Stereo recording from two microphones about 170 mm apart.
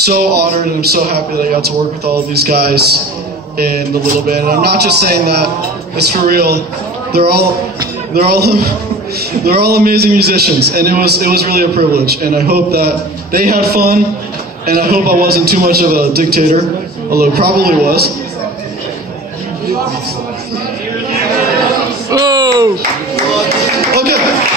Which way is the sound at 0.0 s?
65° right (ahead or behind).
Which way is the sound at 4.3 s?
65° right (ahead or behind).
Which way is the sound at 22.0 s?
25° right (ahead or behind).